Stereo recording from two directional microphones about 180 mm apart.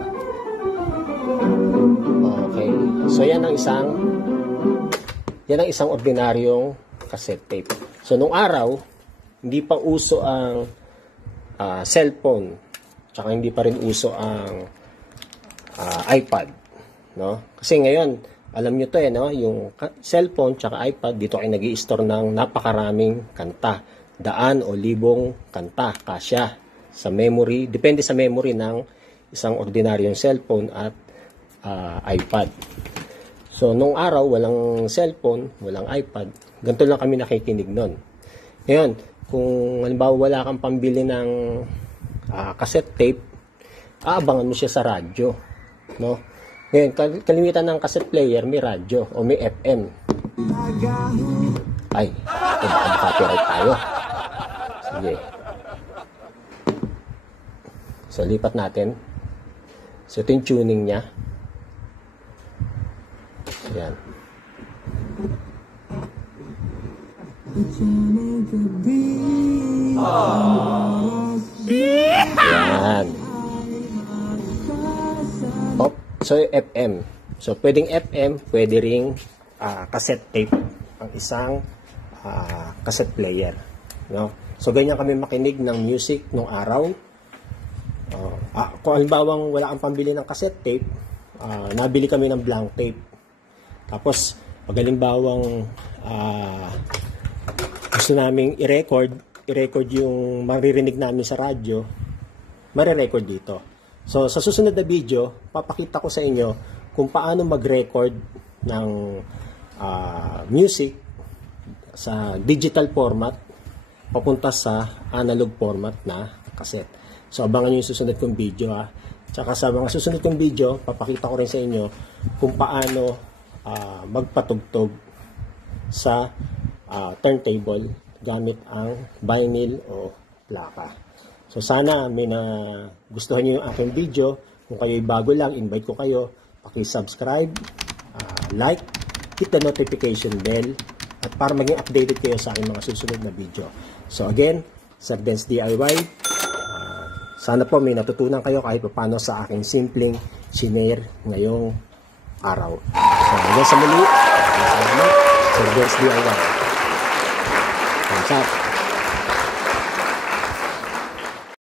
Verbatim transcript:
Okay. So, yan ang isang yan ang isang ordinaryong cassette tape. So, nung araw, hindi pa uso ang uh, cellphone. Tsaka hindi pa rin uso ang uh, iPad. No? Kasi ngayon, alam nyo to eh, no? Yung cellphone tsaka iPad, dito ay nag-i-store ng napakaraming kanta. Daan o libong kanta, kasya sa memory. Depende sa memory ng isang ordinaryong cellphone at uh, iPad. So, nung araw, walang cellphone, walang iPad. Ganito lang kami nakikinig nun. Ngayon, kung halimbawa wala kang pambili ng uh, cassette tape, aabangan mo siya sa radyo. No? Ngayon, kalimitan ng cassette player, may radyo o may F M. Ay, baka copyright tayo. Sige. So, lipat natin. So, ito yung tuning niya. Ayan. Ayan. Pop. So, F M. So, pwedeng F M, pwede ring uh, cassette tape ang isang uh, cassette player. No? So, ganyan kami makinig ng music nung araw. Uh, ah, kung halimbawang wala kang pambili ng cassette tape, uh, nabili kami ng blank tape. Tapos, pag halimbawang uh, gusto naming i-record, i-record yung maririnig namin sa radyo, marirecord dito. So, sa susunod na video, papakita ko sa inyo kung paano mag-record ng uh, music sa digital format papunta sa analog format na cassette. So, abangan nyo yung susunod kong video. Ha? Tsaka sa mga susunod kong video, papakita ko rin sa inyo kung paano uh, magpatugtog sa uh, turntable gamit ang vinyl o plaka. So, sana may na gustuhan nyo yung aking video. Kung kayo'y bago lang, invite ko kayo. Paki-subscribe, uh, like, hit the notification bell, at para maging updated kayo sa aking mga susunod na video. So, again, Sir Dens D I Y. Uh, sana po may natutunan kayo kahit paano sa aking simpleng shinare ngayong araw. So, hanggang sa muli, salamat, Sir Dens D I Y. Thumbs up.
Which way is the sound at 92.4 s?
20° left (ahead or behind).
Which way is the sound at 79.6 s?
10° right (ahead or behind).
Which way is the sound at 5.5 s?
Centre (ahead or behind).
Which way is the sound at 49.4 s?
Centre (ahead or behind).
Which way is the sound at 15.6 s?
5° left (ahead or behind).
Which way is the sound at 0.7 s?
Centre (ahead or behind).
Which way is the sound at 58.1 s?
Centre (ahead or behind).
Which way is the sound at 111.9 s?
25° left (ahead or behind).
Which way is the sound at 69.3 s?
Centre (ahead or behind).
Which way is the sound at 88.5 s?
25° left (ahead or behind).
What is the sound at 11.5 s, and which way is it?
Speech, centre (ahead or behind).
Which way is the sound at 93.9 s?
30° left (ahead or behind).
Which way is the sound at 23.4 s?
Centre (ahead or behind).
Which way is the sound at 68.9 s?
Centre (ahead or behind).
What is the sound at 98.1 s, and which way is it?
Speech, 40° left (ahead or behind).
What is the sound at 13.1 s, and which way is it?
Speech, 10° right (ahead or behind).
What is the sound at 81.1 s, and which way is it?
Speech, 15° left (ahead or behind).